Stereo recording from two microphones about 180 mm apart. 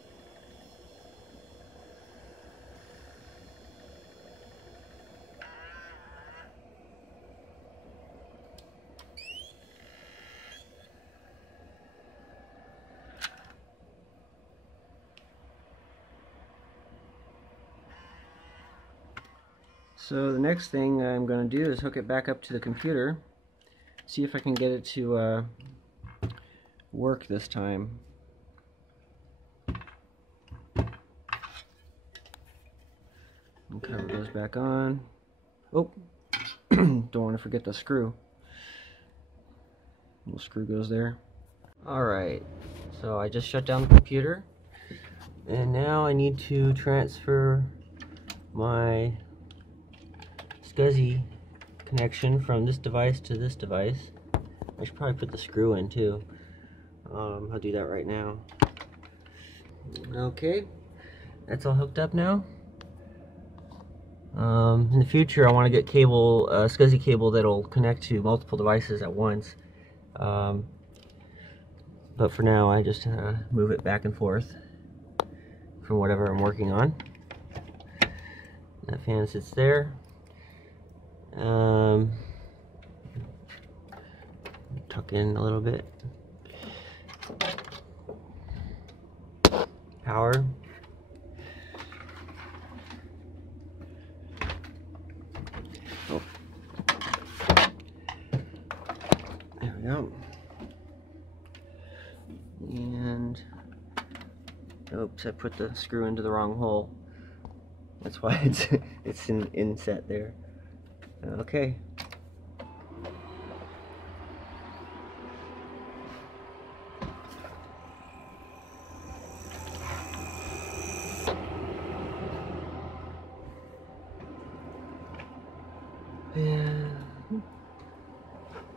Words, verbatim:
So the next thing I'm going to do is hook it back up to the computer, see if I can get it to uh, work this time. And cover goes back on. Oh, don't want to forget the screw. Little screw goes there. Alright, so I just shut down the computer, and now I need to transfer my SCSI connection from this device to this device. I should probably put the screw in too. Um, I'll do that right now. Okay, that's all hooked up now. Um, in the future, I want to get cable, uh, SCSI cable that'll connect to multiple devices at once. Um, but for now, I just uh, move it back and forth from whatever I'm working on. That fan sits there. Um, tuck in a little bit. Power. Oh. There we go. And oops, I put the screw into the wrong hole. That's why it's it's in inset there. Okay. Yeah.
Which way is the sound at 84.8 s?
20° right (ahead or behind).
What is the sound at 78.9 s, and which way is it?
Speech, 15° right (ahead or behind).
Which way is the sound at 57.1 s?
35° right (ahead or behind).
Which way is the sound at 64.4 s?
20° right (ahead or behind).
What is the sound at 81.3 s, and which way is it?
Speech, 35° right (ahead or behind).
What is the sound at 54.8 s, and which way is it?
Speech, 25° right (ahead or behind).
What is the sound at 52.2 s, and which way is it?
Speech, 45° right (ahead or behind).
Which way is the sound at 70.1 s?
25° right (ahead or behind).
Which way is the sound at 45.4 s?
15° right (ahead or behind).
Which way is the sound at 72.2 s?
25° right (ahead or behind).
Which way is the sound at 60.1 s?
20° right (ahead or behind).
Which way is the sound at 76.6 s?
15° right (ahead or behind).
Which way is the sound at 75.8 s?
15° right (ahead or behind).